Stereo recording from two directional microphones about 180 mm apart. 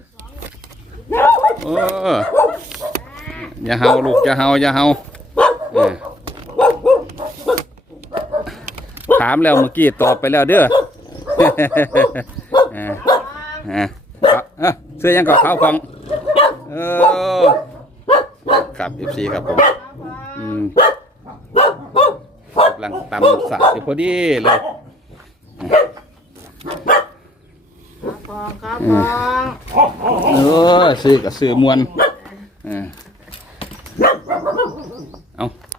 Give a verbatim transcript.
เอออย่าเห่าลูกอย่าเห่าอย่าเห่าถามแล้วเมื่อกี้ตอบไปแล้วเด้อเสื้อยังกับข้าวของเออครับเอฟซีครับผมอืมกำลังตำสาดอยู่พอดีเลยเออซื้อกับซื้อมวนเอา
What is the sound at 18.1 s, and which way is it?
Dog, 30° left (ahead or behind).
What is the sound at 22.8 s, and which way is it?
Speech, 5° right (ahead or behind).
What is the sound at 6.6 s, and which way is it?
Dog, centre (ahead or behind).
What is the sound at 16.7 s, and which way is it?
Dog, 10° left (ahead or behind).